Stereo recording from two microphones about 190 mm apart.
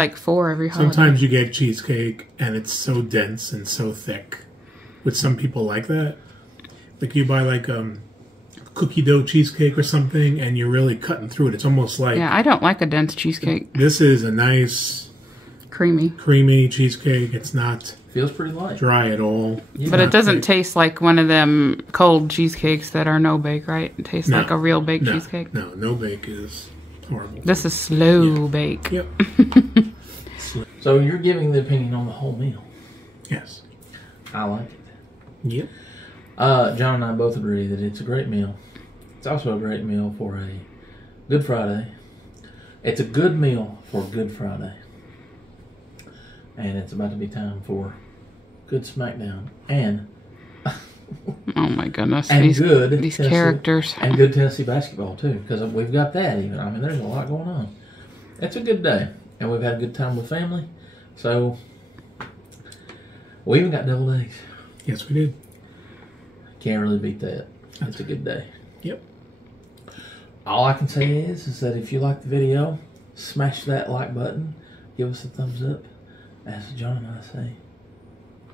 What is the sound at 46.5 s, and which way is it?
Speech, 20° left (ahead or behind).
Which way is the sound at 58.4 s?
20° left (ahead or behind).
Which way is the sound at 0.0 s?
20° right (ahead or behind).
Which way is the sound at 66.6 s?
20° left (ahead or behind).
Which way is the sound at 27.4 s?
10° right (ahead or behind).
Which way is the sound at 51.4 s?
Centre (ahead or behind).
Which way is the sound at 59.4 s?
20° left (ahead or behind).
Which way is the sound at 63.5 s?
20° left (ahead or behind).